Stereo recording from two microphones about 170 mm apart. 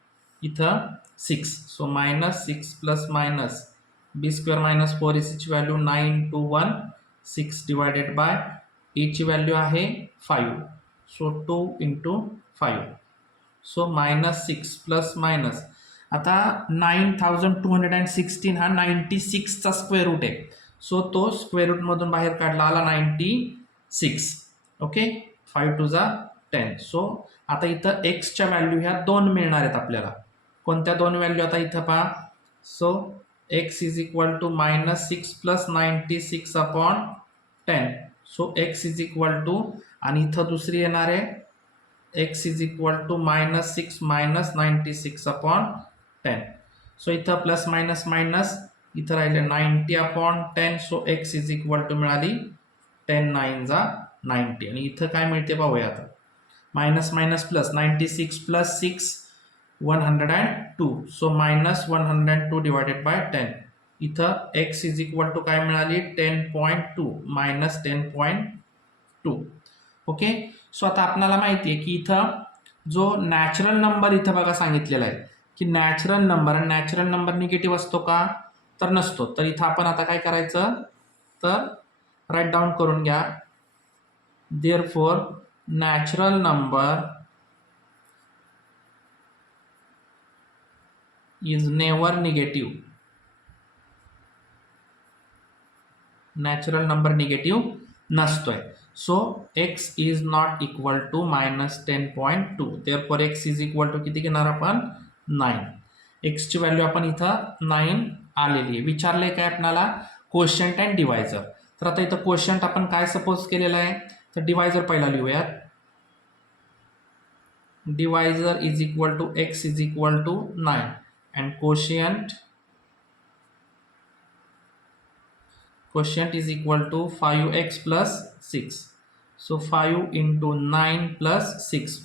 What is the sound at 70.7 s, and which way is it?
A man's voice, 40° left (ahead or behind).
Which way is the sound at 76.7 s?
35° left (ahead or behind).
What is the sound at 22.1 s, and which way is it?
Speech, 40° left (ahead or behind).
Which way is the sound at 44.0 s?
40° left (ahead or behind).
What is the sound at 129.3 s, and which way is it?
Speech, 25° left (ahead or behind).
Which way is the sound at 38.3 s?
35° left (ahead or behind).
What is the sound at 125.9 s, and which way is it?
Speech, 30° left (ahead or behind).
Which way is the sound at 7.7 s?
35° left (ahead or behind).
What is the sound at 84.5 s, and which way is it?
A man's voice, 25° left (ahead or behind).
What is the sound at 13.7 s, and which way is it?
Speech, 30° left (ahead or behind).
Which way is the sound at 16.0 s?
50° left (ahead or behind).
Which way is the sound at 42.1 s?
40° left (ahead or behind).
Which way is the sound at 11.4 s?
30° left (ahead or behind).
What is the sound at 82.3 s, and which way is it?
A man's voice, 30° left (ahead or behind).